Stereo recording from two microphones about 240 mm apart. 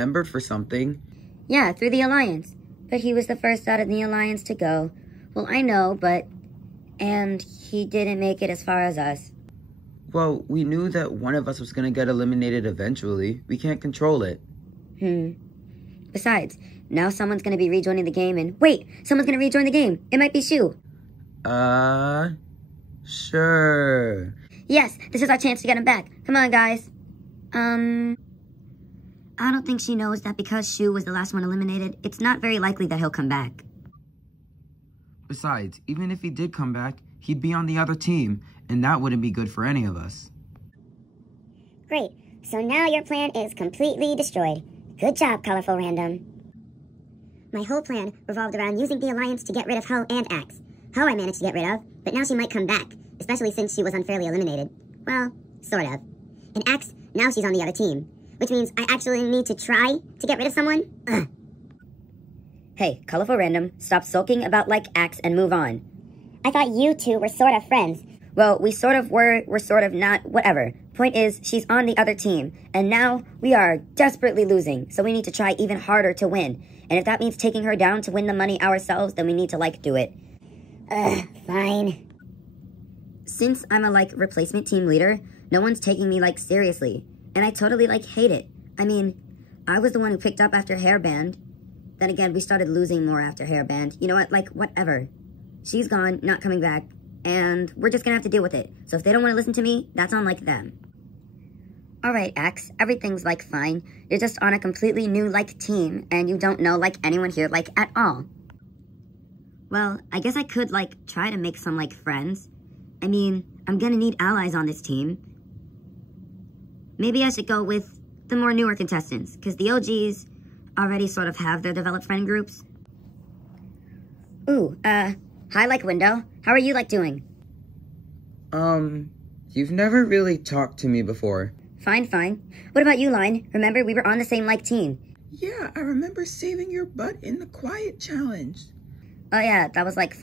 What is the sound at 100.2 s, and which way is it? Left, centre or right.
Speech, centre.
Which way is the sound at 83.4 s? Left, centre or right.
Left.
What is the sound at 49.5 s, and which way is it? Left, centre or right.
A woman's voice, centre.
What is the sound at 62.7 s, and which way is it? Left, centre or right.
A woman's voice, centre.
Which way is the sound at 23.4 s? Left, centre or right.
Centre.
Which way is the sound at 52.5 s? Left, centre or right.
Centre.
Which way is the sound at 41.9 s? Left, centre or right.
Centre.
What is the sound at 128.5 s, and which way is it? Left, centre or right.
Speech, centre.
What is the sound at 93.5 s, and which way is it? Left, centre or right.
A woman's voice, left.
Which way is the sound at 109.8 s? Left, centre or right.
Centre.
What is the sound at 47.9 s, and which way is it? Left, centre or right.
A woman's voice, centre.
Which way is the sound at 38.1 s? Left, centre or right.
Centre.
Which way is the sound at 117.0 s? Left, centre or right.
Centre.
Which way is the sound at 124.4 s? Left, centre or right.
Centre.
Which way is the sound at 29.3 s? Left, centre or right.
Centre.